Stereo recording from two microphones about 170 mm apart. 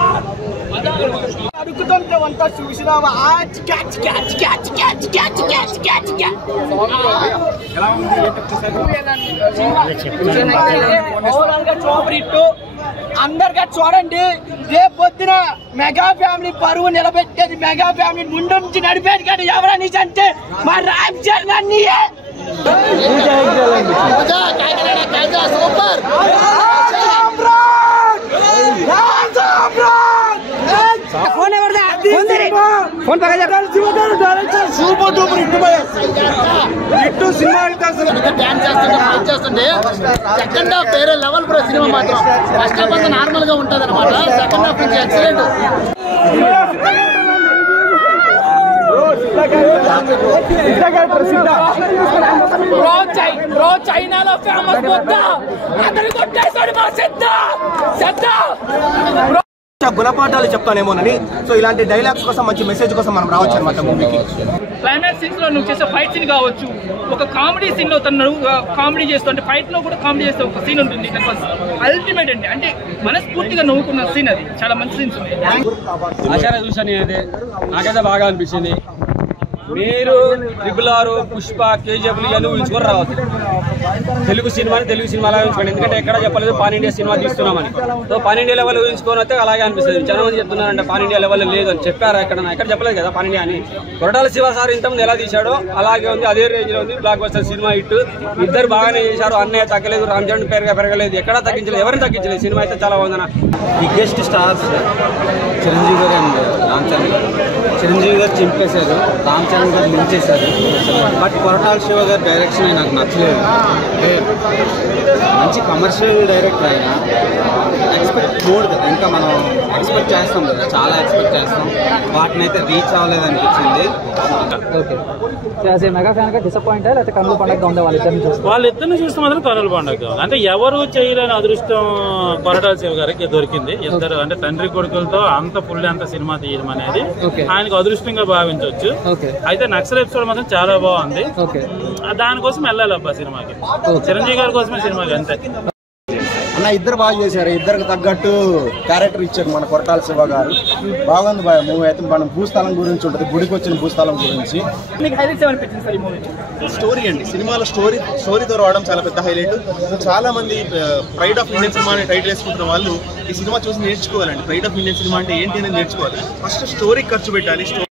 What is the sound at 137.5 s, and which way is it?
Speech, 5° right (ahead or behind).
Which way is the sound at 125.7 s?
45° right (ahead or behind).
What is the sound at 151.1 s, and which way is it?
A man's voice, 15° left (ahead or behind).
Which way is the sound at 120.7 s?
25° left (ahead or behind).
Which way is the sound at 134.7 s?
5° right (ahead or behind).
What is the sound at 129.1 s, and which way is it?
Speech, centre (ahead or behind).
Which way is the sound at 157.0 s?
5° left (ahead or behind).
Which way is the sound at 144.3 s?
5° right (ahead or behind).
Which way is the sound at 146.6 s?
10° left (ahead or behind).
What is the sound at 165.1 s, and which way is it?
A man's voice, 5° left (ahead or behind).